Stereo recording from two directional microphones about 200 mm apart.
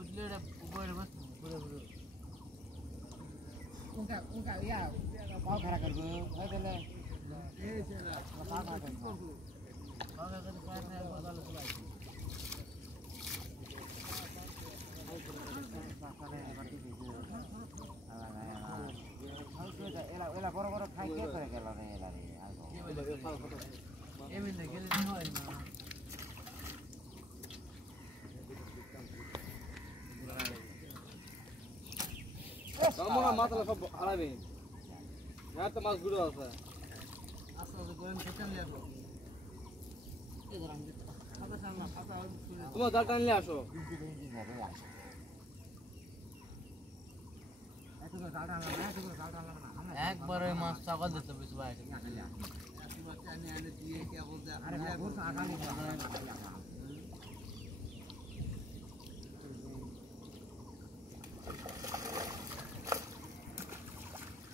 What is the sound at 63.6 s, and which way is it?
Boat, 10° right (ahead or behind).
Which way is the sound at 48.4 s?
30° right (ahead or behind).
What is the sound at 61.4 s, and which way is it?
Boat, 20° right (ahead or behind).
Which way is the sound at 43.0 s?
25° left (ahead or behind).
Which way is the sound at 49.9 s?
5° right (ahead or behind).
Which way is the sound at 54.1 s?
30° right (ahead or behind).